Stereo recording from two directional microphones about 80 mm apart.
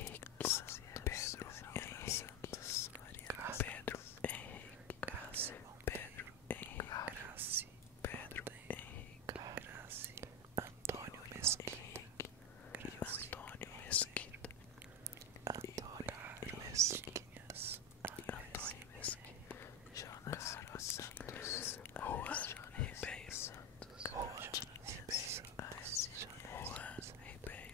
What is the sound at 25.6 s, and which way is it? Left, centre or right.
Whispering, left.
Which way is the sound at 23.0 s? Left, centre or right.
Centre.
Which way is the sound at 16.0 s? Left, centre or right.
Right.